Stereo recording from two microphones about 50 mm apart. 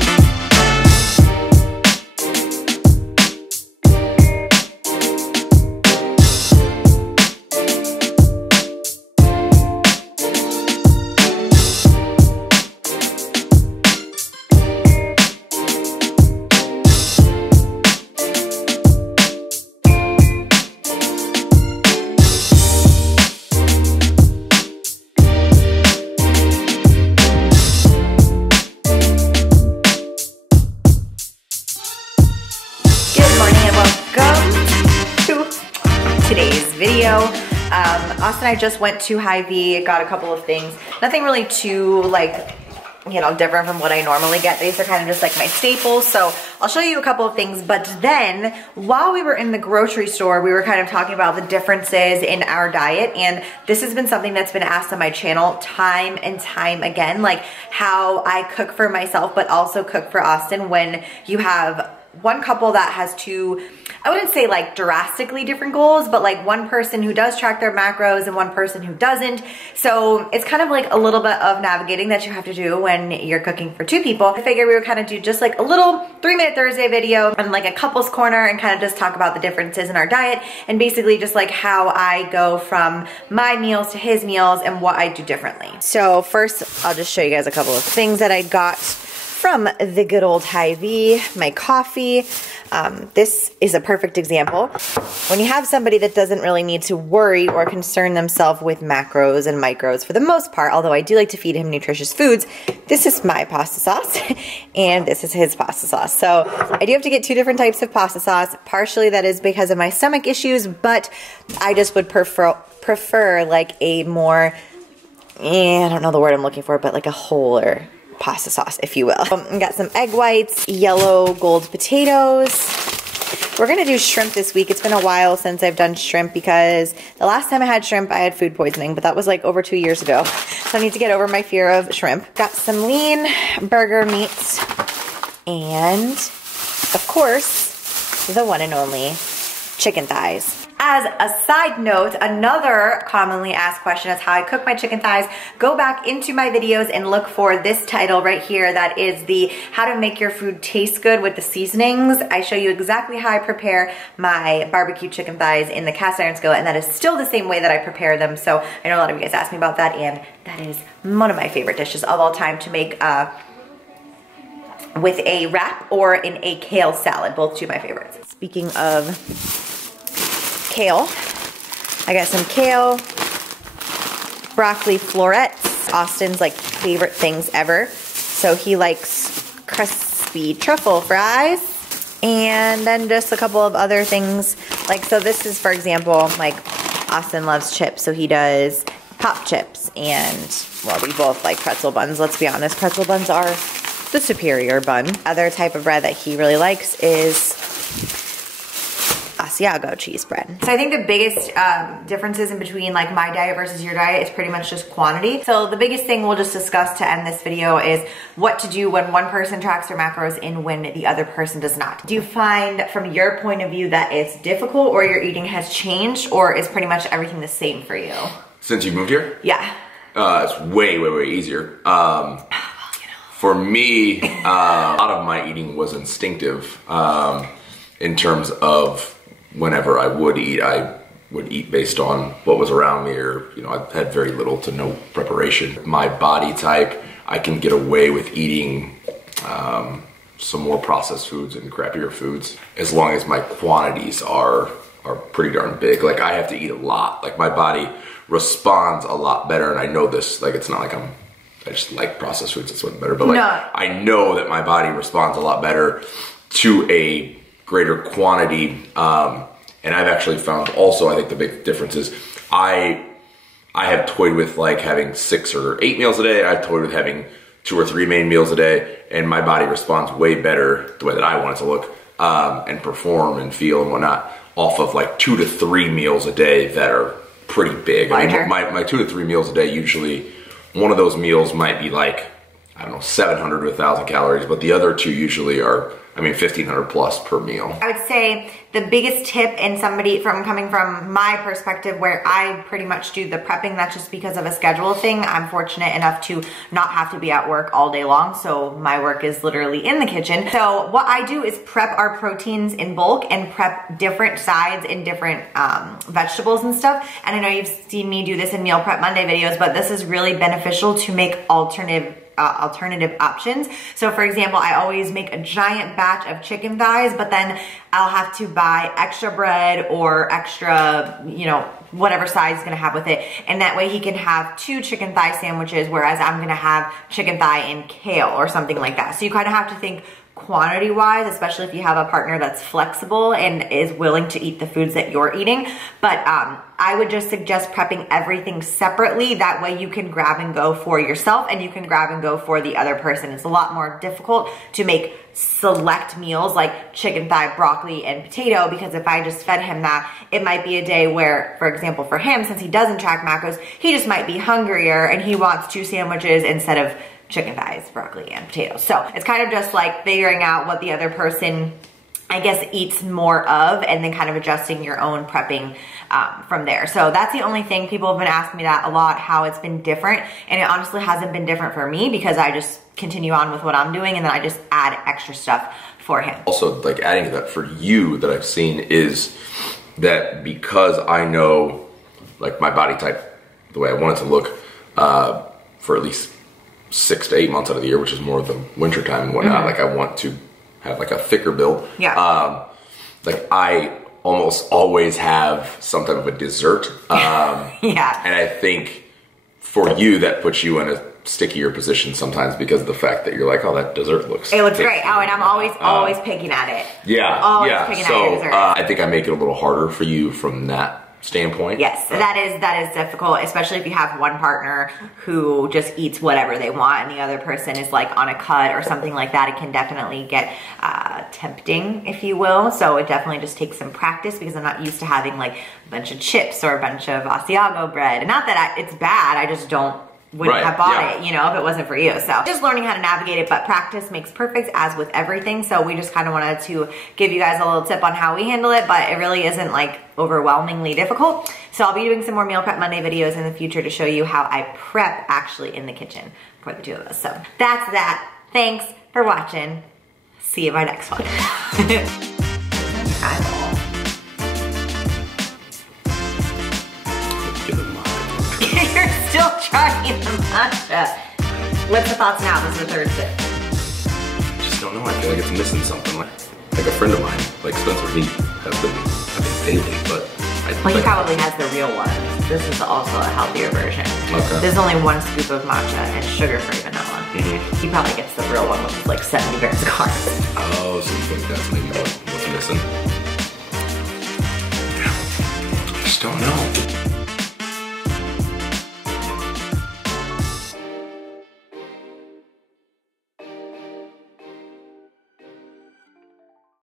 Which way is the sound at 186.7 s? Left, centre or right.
Right.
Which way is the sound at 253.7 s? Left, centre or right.
Centre.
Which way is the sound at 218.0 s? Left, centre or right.
Left.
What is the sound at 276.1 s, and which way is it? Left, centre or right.
A man's voice, centre.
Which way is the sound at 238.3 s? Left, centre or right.
Left.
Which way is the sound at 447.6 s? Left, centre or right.
Centre.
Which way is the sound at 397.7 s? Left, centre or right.
Centre.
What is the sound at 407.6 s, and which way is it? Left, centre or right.
A woman's voice, centre.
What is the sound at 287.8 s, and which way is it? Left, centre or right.
A woman's voice, centre.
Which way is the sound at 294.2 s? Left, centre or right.
Centre.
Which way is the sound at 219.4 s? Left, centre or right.
Centre.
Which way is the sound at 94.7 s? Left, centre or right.
Centre.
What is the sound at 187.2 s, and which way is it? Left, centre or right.
Speech, centre.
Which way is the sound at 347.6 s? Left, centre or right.
Right.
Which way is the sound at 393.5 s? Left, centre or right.
Centre.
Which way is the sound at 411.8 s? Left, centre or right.
Centre.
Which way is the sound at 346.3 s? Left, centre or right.
Centre.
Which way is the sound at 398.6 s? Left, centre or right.
Left.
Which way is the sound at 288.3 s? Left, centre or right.
Right.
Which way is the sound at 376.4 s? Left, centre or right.
Centre.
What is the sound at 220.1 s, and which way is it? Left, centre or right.
Speech, centre.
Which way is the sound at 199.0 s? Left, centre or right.
Centre.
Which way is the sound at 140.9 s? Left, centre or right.
Centre.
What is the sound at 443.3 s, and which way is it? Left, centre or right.
Speech, centre.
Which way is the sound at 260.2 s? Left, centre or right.
Centre.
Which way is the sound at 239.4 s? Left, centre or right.
Centre.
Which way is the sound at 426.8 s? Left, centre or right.
Centre.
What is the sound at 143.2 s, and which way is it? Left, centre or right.
A woman's voice, centre.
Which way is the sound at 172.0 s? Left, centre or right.
Centre.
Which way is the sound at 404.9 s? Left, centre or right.
Centre.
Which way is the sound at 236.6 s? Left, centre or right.
Centre.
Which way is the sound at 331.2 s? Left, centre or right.
Centre.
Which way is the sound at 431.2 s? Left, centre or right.
Centre.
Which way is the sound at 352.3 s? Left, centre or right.
Centre.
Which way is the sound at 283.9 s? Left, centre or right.
Centre.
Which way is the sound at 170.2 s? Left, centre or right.
Centre.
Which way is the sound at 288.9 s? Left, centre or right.
Centre.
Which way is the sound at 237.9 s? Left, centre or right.
Centre.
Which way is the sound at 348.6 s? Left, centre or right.
Centre.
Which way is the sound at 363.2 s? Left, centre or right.
Centre.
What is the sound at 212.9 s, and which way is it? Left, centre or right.
A woman's voice, centre.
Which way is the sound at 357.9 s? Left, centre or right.
Centre.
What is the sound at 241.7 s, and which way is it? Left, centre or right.
Speech, centre.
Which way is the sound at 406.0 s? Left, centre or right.
Centre.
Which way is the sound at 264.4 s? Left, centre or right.
Left.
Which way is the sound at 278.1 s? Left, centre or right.
Centre.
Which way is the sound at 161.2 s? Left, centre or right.
Centre.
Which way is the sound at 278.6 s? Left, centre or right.
Left.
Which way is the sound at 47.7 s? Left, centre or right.
Centre.